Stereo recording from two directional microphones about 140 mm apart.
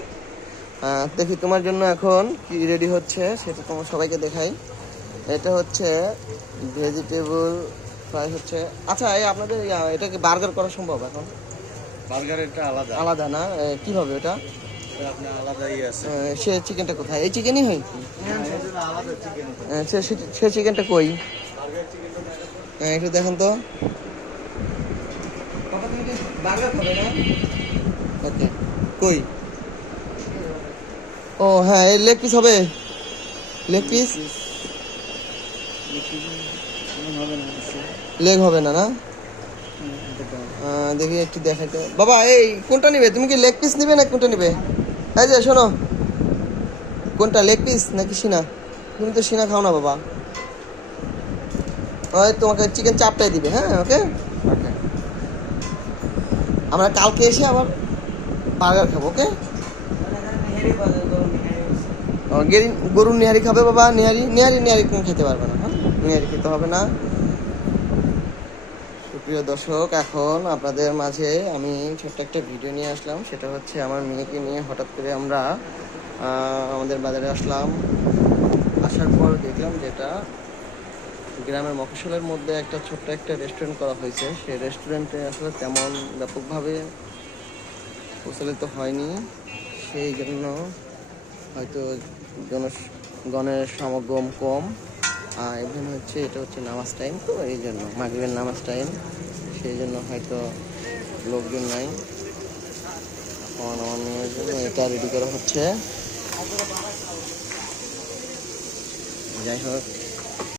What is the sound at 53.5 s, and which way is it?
Speech, 15° right (ahead or behind).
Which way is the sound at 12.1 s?
90° right.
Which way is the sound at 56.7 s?
30° right (ahead or behind).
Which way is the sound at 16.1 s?
55° right (ahead or behind).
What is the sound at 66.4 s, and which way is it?
Speech, 15° right (ahead or behind).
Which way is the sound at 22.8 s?
90° right.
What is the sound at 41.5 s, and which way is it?
Speech, 50° right (ahead or behind).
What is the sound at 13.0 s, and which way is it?
Speech, 40° right (ahead or behind).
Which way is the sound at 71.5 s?
50° right (ahead or behind).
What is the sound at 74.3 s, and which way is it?
Speech, 25° right (ahead or behind).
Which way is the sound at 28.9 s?
55° right (ahead or behind).